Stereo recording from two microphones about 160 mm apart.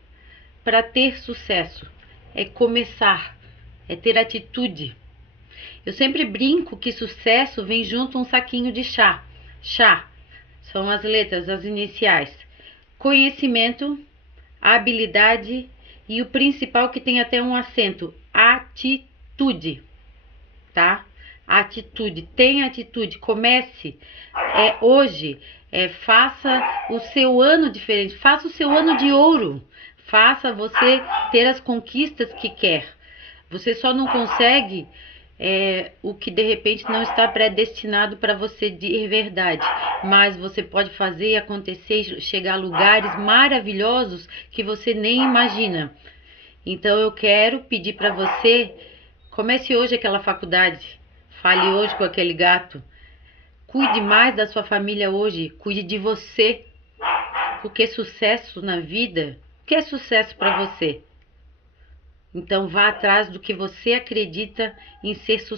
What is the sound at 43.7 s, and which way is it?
A woman's voice, 70° right (ahead or behind).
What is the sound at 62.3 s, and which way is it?
A woman's voice, 65° right (ahead or behind).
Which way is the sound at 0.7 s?
60° right (ahead or behind).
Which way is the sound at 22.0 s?
60° right (ahead or behind).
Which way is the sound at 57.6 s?
65° right (ahead or behind).